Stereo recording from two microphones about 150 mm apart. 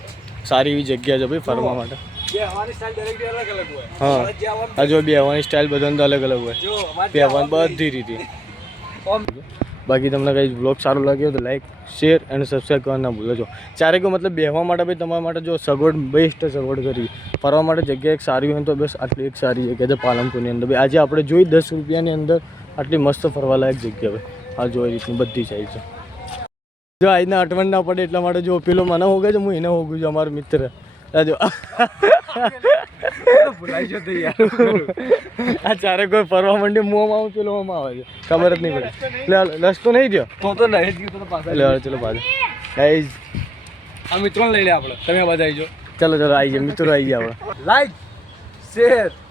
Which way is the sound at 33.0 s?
15° left (ahead or behind).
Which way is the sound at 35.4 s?
20° left (ahead or behind).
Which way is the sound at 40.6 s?
20° left (ahead or behind).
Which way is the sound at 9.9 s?
15° left (ahead or behind).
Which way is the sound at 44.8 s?
90° left.